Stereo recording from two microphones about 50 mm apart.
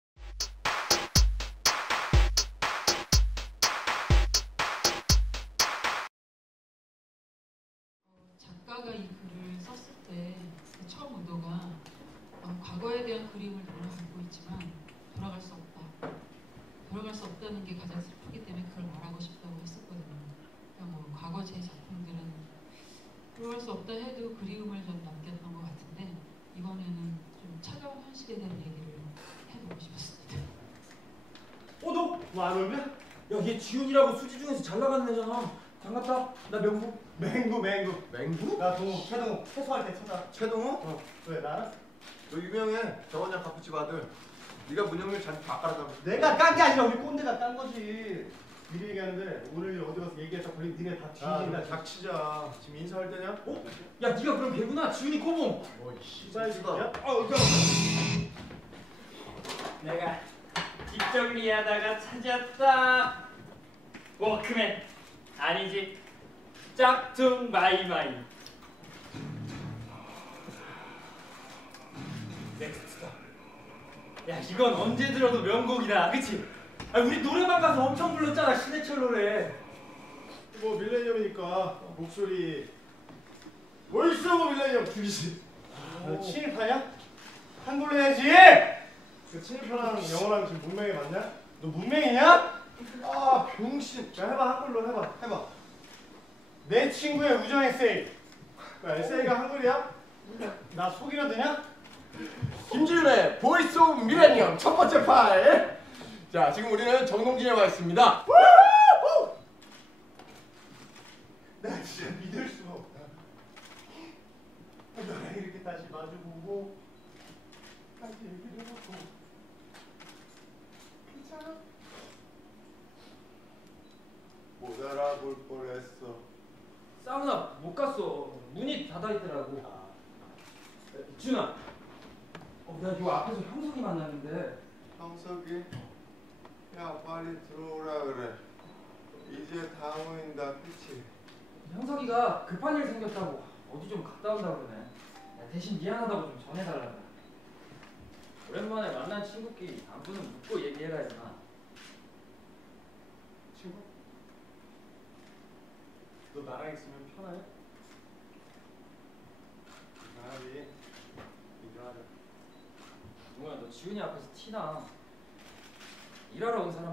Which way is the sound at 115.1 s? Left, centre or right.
Centre.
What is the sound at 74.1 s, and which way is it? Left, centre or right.
A man's voice, centre.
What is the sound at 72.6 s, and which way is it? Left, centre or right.
A man's voice, centre.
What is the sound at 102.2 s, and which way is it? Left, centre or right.
Speech, centre.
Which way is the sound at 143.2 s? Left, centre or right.
Centre.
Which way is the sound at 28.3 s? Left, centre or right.
Centre.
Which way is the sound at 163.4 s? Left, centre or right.
Centre.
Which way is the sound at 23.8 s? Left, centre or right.
Centre.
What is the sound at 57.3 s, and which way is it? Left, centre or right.
Music, right.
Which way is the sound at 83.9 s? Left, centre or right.
Centre.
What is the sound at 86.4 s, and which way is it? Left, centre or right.
A man's voice, centre.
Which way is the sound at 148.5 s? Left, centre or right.
Centre.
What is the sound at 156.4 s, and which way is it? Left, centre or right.
Speech, centre.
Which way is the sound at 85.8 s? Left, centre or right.
Centre.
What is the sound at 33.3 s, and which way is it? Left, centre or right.
A man's voice, centre.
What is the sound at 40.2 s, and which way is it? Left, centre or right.
A man's voice, centre.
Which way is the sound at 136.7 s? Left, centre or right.
Centre.